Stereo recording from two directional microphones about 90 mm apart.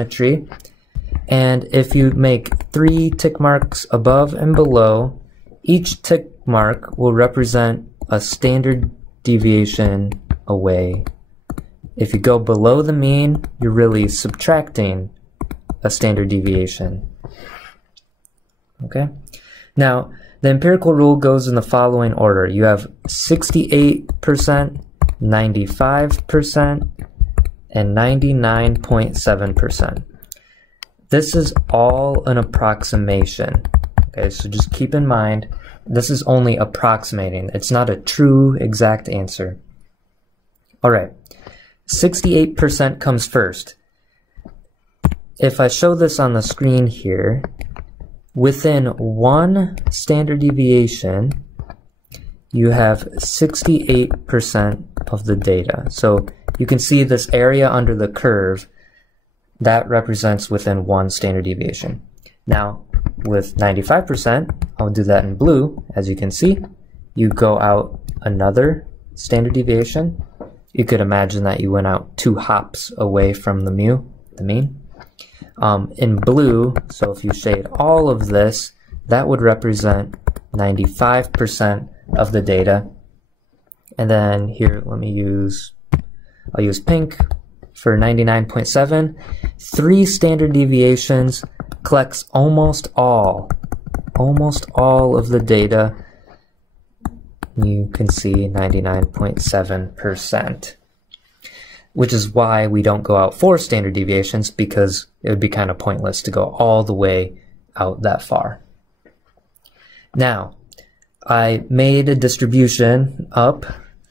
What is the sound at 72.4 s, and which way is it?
Speech, 60° right (ahead or behind).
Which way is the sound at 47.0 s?
45° right (ahead or behind).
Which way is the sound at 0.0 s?
45° right (ahead or behind).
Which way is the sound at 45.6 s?
35° right (ahead or behind).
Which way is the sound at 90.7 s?
45° right (ahead or behind).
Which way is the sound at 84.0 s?
45° right (ahead or behind).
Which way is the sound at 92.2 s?
45° right (ahead or behind).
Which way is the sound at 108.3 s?
40° right (ahead or behind).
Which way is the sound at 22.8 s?
40° right (ahead or behind).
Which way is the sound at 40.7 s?
45° right (ahead or behind).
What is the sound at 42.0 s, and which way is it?
Speech, 45° right (ahead or behind).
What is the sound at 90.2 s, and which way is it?
Speech, 55° right (ahead or behind).